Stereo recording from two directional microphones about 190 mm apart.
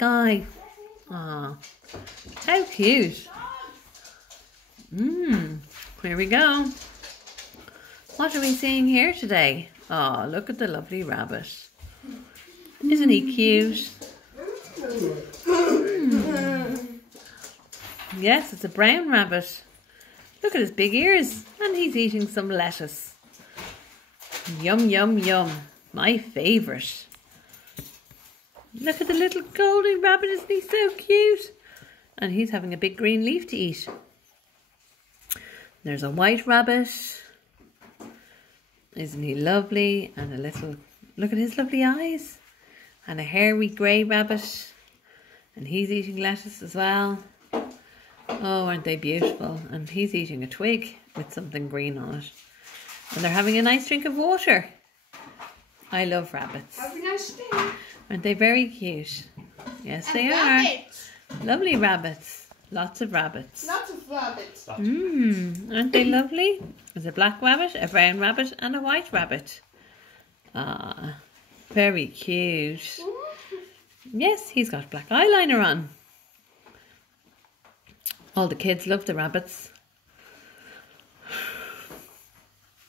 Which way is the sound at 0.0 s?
15° right (ahead or behind).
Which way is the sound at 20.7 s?
15° right (ahead or behind).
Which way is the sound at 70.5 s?
25° right (ahead or behind).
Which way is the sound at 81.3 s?
30° right (ahead or behind).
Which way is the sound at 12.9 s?
15° right (ahead or behind).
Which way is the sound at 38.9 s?
20° right (ahead or behind).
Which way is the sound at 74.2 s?
25° right (ahead or behind).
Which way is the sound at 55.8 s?
20° right (ahead or behind).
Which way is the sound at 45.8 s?
20° right (ahead or behind).